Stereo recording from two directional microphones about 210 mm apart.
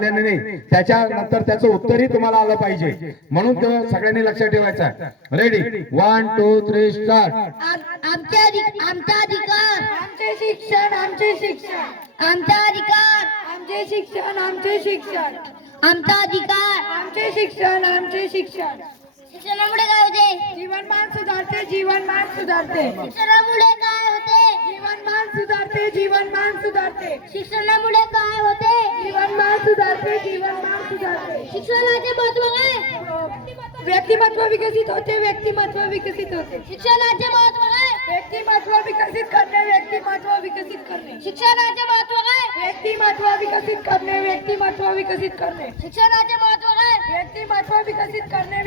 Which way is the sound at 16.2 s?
30° left (ahead or behind).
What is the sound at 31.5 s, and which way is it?
A child's voice, 15° left (ahead or behind).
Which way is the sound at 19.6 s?
30° left (ahead or behind).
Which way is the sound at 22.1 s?
40° left (ahead or behind).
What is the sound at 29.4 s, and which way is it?
Speech, 40° left (ahead or behind).